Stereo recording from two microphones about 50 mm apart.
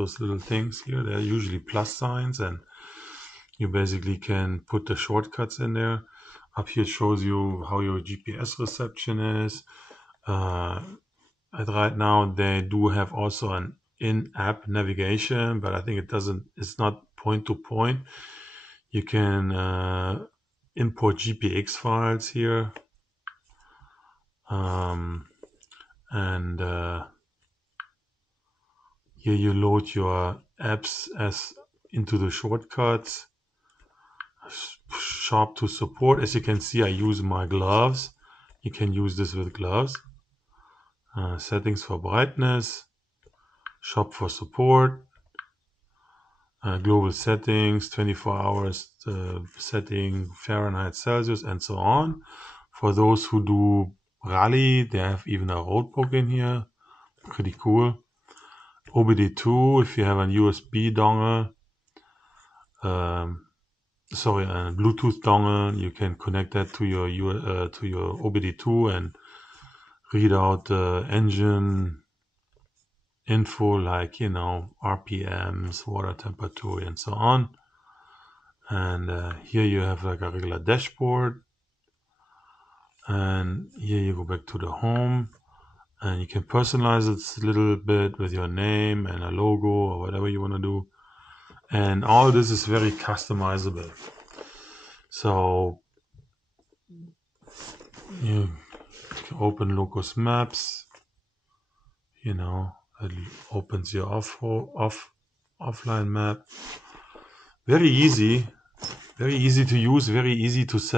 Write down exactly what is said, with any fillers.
those little things here. They're usually plus signs, and you basically can put the shortcuts in there. Up here it shows you how your G P S reception is. Uh, and right now they do have also an in-app navigation, but I think it doesn't, it's not point to point. You can uh, import G P X files here. Um, and uh, here you load your apps as into the shortcuts. Sharp to support. As you can see, I use my gloves. You can use this with gloves. Uh, settings for brightness. Shop for support. Uh, global settings, twenty-four hours uh, setting, Fahrenheit, Celsius, and so on. For those who do rally, they have even a road book in here. Pretty cool. O B D two, if you have a U S B dongle, um, sorry, a Bluetooth dongle, you can connect that to your uh, to your O B D two and read out the engine info, like, you know, R P Ms, water temperature, and so on. And uh, here you have like a regular dashboard. And here you go back to the home, and you can personalize it a little bit with your name and a logo or whatever you want to do. And all this is very customizable. So you can open Locus Maps, you know, it opens your off, off offline map. Very easy, very easy to use, very easy to set.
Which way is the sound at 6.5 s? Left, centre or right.
Right.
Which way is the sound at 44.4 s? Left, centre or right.
Right.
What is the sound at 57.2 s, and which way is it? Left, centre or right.
Speech, right.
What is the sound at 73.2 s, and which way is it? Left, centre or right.
Speech, right.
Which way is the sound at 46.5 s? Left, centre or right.
Right.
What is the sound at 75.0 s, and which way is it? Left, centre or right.
Speech, right.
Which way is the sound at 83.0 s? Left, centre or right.
Right.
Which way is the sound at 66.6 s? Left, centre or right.
Right.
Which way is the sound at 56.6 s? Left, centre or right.
Centre.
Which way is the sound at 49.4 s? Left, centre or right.
Right.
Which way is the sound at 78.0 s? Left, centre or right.
Right.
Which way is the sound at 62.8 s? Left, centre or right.
Right.